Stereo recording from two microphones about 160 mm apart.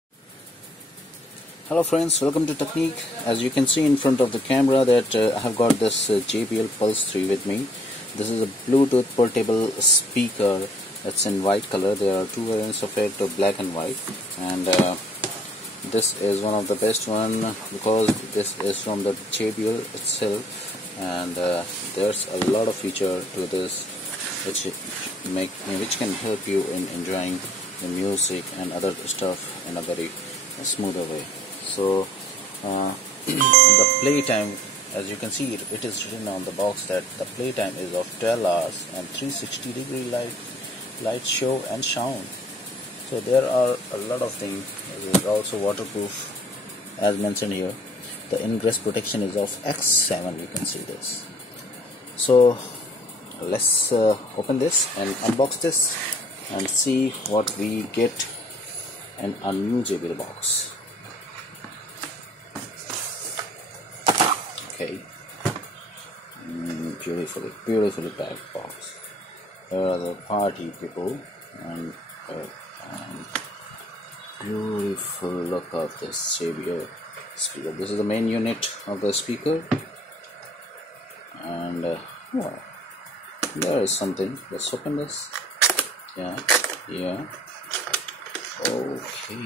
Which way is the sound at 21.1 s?
35° left (ahead or behind).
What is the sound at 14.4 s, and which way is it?
Speech, 35° left (ahead or behind).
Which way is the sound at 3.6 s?
30° left (ahead or behind).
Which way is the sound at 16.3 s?
40° left (ahead or behind).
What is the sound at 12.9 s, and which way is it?
Speech, 10° left (ahead or behind).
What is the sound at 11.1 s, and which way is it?
Speech, 30° left (ahead or behind).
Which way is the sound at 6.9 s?
10° left (ahead or behind).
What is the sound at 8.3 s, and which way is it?
Speech, 40° left (ahead or behind).